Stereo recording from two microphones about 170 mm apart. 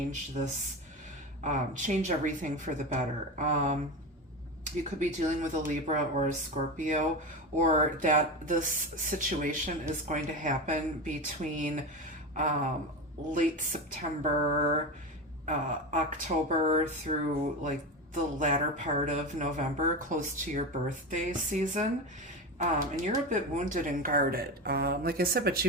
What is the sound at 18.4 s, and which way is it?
Speech, 45° right (ahead or behind).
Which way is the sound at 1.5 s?
45° right (ahead or behind).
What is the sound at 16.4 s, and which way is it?
Speech, 45° right (ahead or behind).